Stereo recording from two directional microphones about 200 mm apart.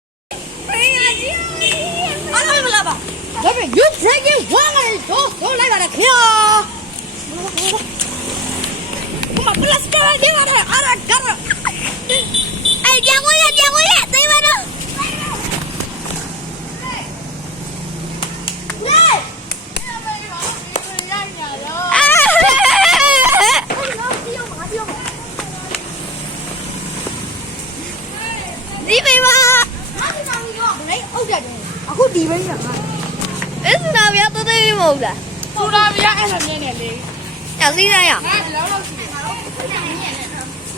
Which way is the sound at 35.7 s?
Centre (ahead or behind).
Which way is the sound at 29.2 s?
15° left (ahead or behind).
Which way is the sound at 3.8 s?
55° right (ahead or behind).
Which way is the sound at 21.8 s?
5° left (ahead or behind).